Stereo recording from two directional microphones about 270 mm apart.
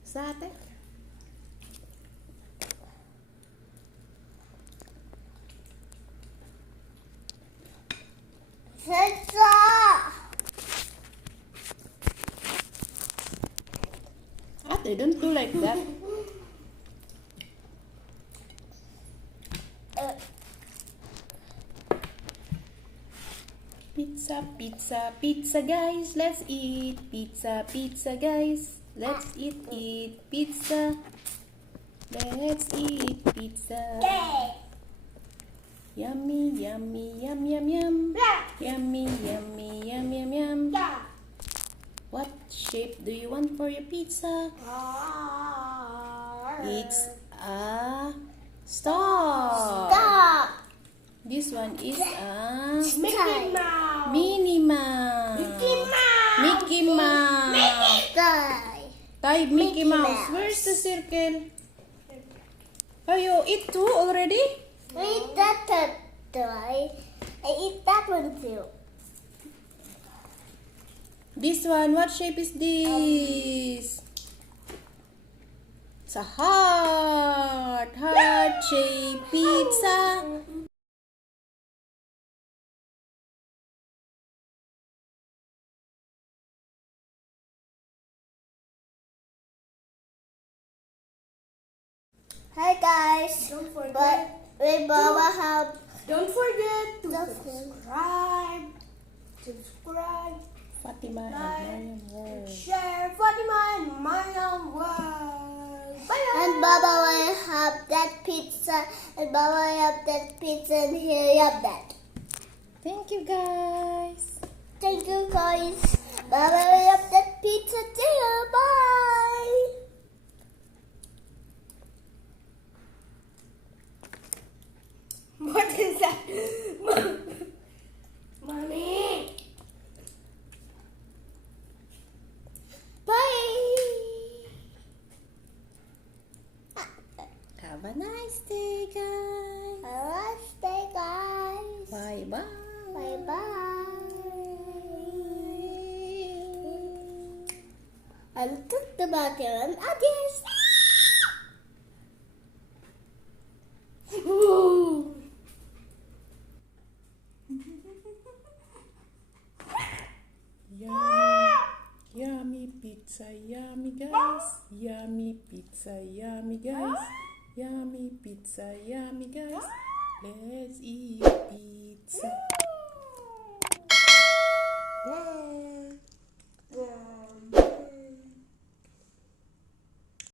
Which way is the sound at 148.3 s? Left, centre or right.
Centre.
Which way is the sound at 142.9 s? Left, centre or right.
Centre.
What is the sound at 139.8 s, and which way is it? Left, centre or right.
Child singing, centre.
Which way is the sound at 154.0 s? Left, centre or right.
Centre.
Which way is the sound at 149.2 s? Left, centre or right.
Right.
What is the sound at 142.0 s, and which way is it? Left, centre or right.
Music, centre.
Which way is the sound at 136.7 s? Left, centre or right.
Centre.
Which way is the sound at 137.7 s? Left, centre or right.
Right.